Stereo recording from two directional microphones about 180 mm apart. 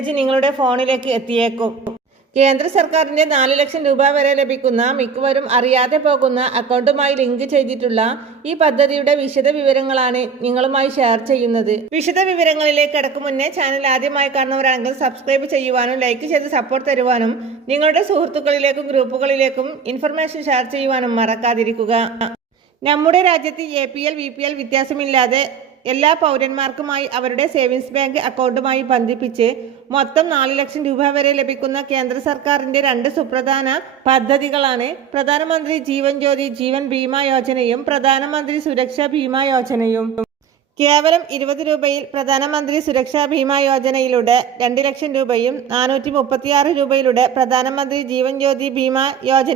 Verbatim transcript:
നിങ്ങളുടെ ഫോണിലേക്ക് എത്തിയേക്കും. കേന്ദ്ര സർക്കാരിന്റെ നാല് ലക്ഷം രൂപ വരെ ലഭിക്കുന്ന മിക്കവരും അറിയാതെ പോകുന്ന അക്കൗണ്ടുമായി ലിങ്ക് ചെയ്തിട്ടുള്ള ഈ പദ്ധതിയുടെ വിശദ വിവരങ്ങളാണ് നിങ്ങളുമായി ഷെയർ ചെയ്യുന്നത്. വിശദ വിവരങ്ങളിലേക്ക് കടക്കും മുന്നേ ചാനൽ ആദ്യമായി കാണുന്നവരാണെങ്കിൽ സബ്സ്ക്രൈബ് ചെയ്യുവാനും ലൈക്ക് ചെയ്ത് സപ്പോർട്ട് തരുവാനും നിങ്ങളുടെ സുഹൃത്തുക്കളിലേക്കും ഗ്രൂപ്പുകളിലേക്കും ഇൻഫർമേഷൻ ഷെയർ ചെയ്യുവാനും മറക്കാതിരിക്കുക. നമ്മുടെ രാജ്യത്ത് A P L V P L വ്യത്യാസമില്ലാതെ എല്ലാ പൗരന്മാർക്കുമായി അവരുടെ സേവിങ്സ് ബാങ്ക് അക്കൗണ്ടുമായി ബന്ധിപ്പിച്ച് മൊത്തം നാല് ലക്ഷം രൂപ വരെ ലഭിക്കുന്ന കേന്ദ്ര സർക്കാരിന്റെ രണ്ട് സുപ്രധാന പദ്ധതികളാണ് പ്രധാനമന്ത്രി ജീവൻ ജ്യോതി ജീവൻ ബീമ യോജനയും പ്രധാനമന്ത്രി സുരക്ഷാ ബീമ യോജനയും. കേവലം ഇരുപത് രൂപയിൽ പ്രധാനമന്ത്രി സുരക്ഷാ ബീമ യോജനയിലൂടെ രണ്ട് ലക്ഷം രൂപയും നാനൂറ്റി മുപ്പത്തിയാറ് രൂപയിലൂടെ പ്രധാനമന്ത്രി ജീവൻ ജ്യോതി ബീമ യോജന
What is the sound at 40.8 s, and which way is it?
Speech, 30° right (ahead or behind).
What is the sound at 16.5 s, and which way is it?
A man's voice, 35° right (ahead or behind).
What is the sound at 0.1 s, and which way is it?
A woman's voice, 30° right (ahead or behind).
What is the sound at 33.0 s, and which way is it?
A woman's voice, 30° right (ahead or behind).